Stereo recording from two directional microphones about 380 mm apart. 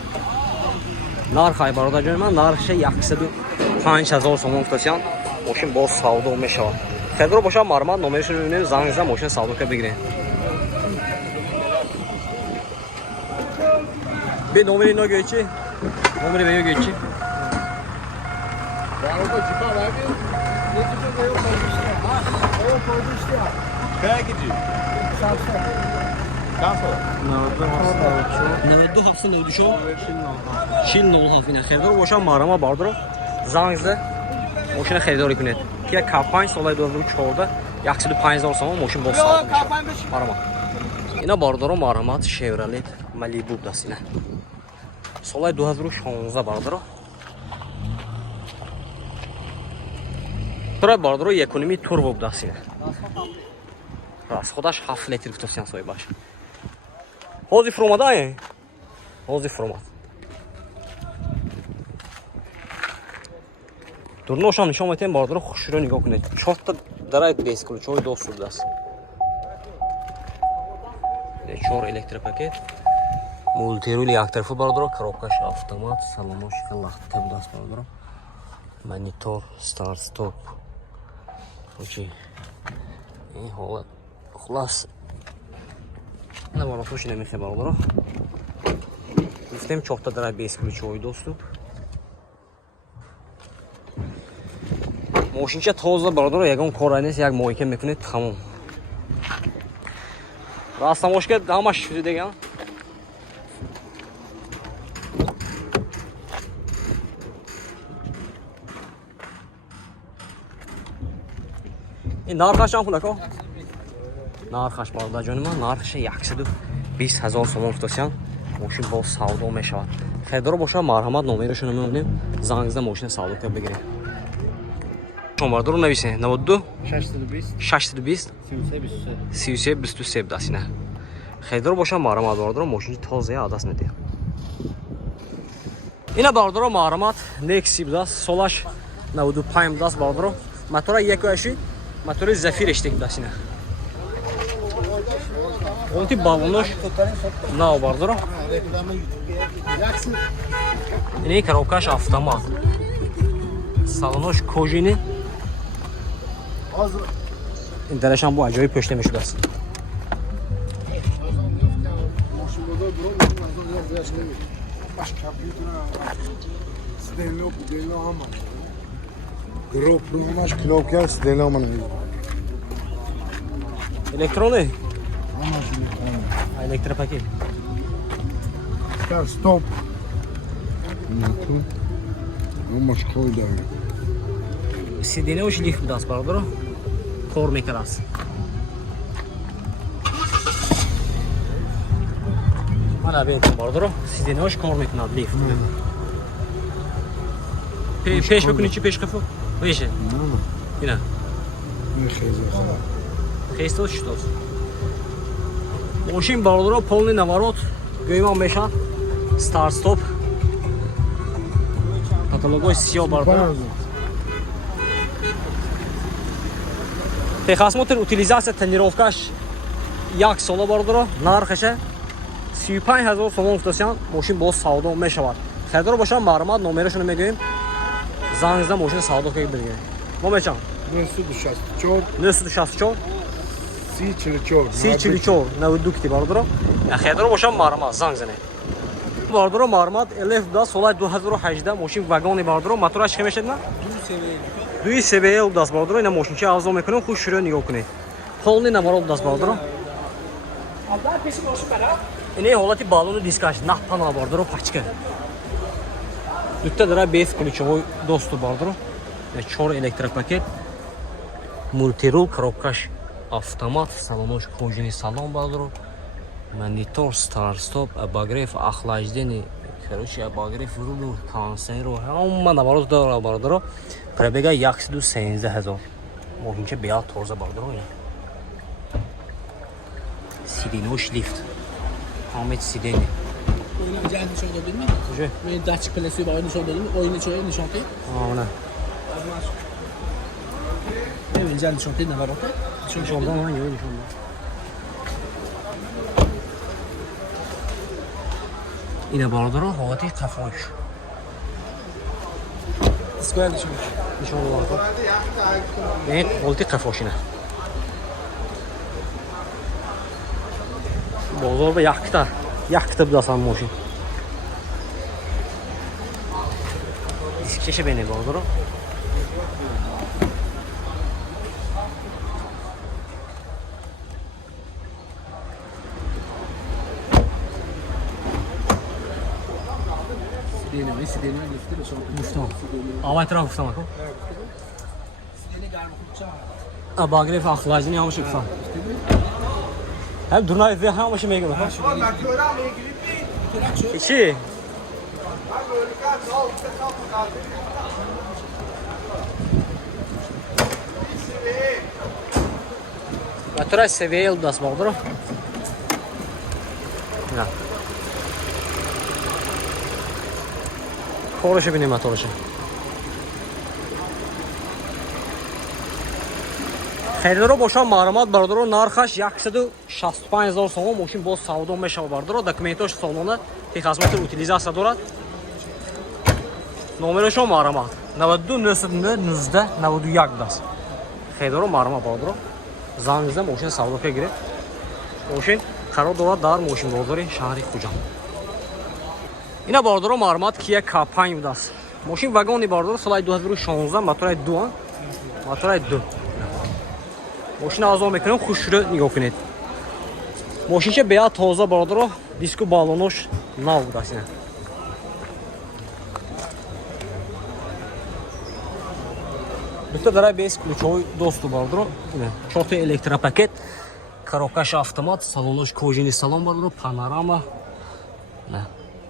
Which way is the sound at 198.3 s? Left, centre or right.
Centre.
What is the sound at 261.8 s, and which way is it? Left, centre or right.
Speech, centre.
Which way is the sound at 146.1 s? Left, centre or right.
Centre.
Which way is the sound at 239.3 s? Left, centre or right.
Centre.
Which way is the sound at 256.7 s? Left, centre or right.
Centre.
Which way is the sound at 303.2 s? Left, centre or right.
Centre.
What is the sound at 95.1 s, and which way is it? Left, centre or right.
Vehicle, right.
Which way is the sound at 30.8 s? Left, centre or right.
Centre.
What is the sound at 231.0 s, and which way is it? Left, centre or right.
Speech, right.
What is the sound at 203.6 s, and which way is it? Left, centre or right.
Speech, centre.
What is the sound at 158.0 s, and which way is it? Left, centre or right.
Speech, centre.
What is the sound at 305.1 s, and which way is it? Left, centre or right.
Speech, centre.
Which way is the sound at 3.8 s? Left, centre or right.
Centre.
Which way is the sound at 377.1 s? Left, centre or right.
Centre.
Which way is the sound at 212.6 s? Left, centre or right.
Centre.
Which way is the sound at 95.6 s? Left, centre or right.
Centre.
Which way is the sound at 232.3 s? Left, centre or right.
Centre.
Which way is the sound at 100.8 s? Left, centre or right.
Centre.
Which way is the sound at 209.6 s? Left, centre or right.
Centre.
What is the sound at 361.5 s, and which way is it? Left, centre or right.
Speech, centre.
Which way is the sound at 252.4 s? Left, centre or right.
Centre.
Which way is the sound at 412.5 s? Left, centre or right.
Centre.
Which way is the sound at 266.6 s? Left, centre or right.
Centre.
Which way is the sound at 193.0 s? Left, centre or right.
Centre.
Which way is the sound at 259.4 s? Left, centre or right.
Centre.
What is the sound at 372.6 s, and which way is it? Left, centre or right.
A man's voice, centre.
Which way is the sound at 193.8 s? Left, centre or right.
Centre.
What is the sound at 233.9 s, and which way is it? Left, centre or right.
Speech, right.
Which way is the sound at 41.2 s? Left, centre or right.
Centre.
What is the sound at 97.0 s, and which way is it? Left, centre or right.
Speech, right.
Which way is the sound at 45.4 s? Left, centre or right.
Centre.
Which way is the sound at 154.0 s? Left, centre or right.
Centre.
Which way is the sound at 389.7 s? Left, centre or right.
Centre.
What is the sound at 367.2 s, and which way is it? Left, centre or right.
Speech, centre.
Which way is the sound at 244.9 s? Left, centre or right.
Centre.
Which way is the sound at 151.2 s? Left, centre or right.
Centre.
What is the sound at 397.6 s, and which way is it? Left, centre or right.
Speech, centre.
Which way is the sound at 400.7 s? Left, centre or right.
Centre.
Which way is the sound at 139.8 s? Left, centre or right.
Centre.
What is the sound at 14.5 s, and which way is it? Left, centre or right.
A man's voice, centre.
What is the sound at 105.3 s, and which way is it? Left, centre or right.
Vehicle, left.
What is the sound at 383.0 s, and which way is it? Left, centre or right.
Speech, centre.